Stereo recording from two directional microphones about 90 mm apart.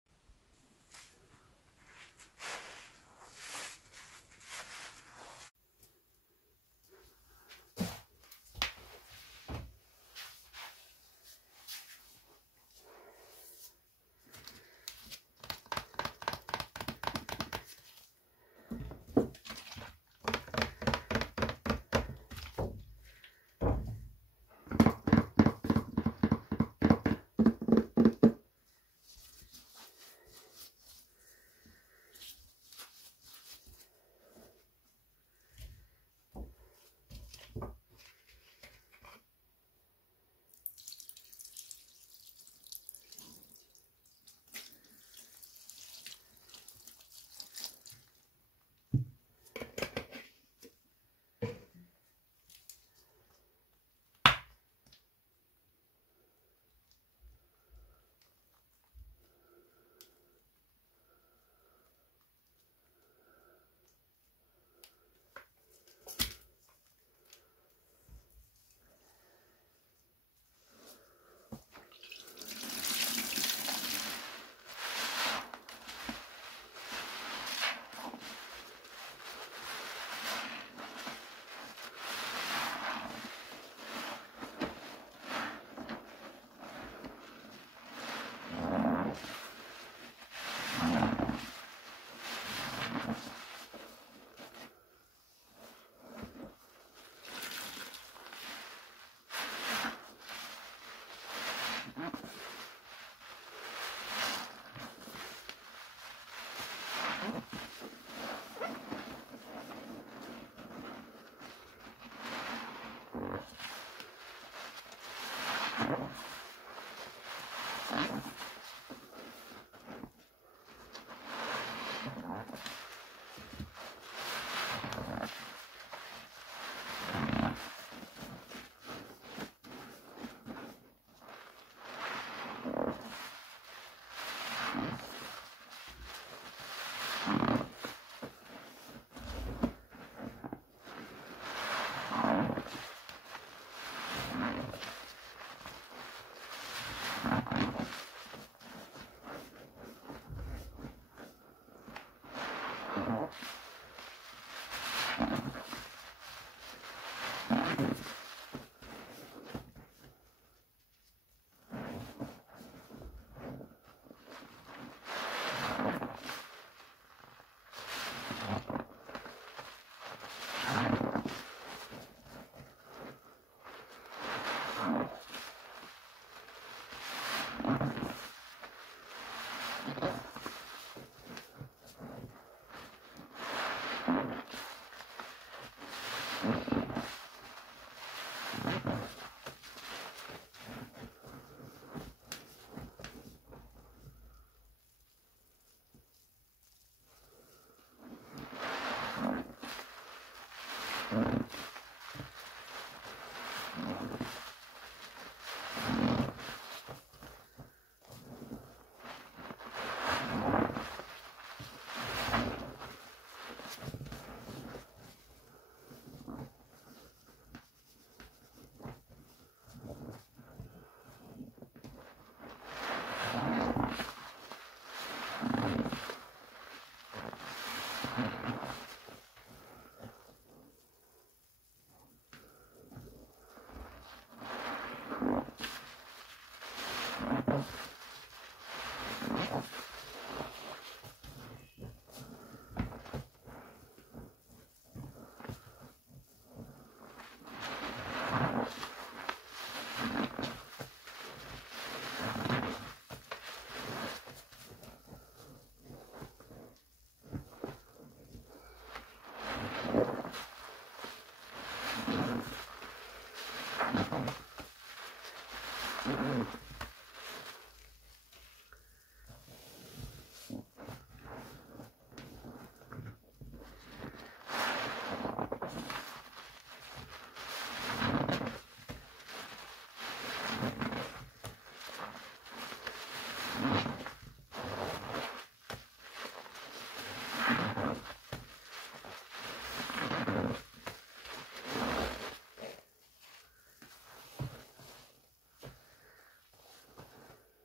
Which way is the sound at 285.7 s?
5° left (ahead or behind).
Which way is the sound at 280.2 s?
30° right (ahead or behind).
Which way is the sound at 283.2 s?
30° right (ahead or behind).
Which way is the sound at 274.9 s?
35° right (ahead or behind).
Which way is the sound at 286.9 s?
25° right (ahead or behind).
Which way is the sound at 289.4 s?
20° right (ahead or behind).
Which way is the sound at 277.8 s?
35° right (ahead or behind).